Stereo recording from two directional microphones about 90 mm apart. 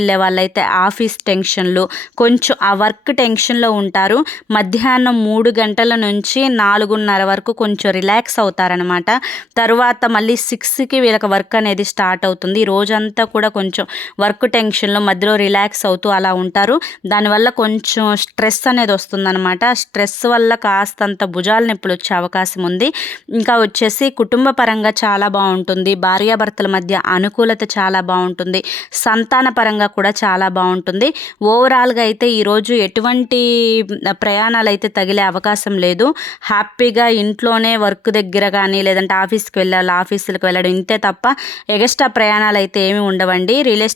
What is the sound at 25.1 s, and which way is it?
Speech, 30° left (ahead or behind).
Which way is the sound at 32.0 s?
15° left (ahead or behind).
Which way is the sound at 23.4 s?
20° left (ahead or behind).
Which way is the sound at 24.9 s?
20° left (ahead or behind).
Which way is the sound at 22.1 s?
20° left (ahead or behind).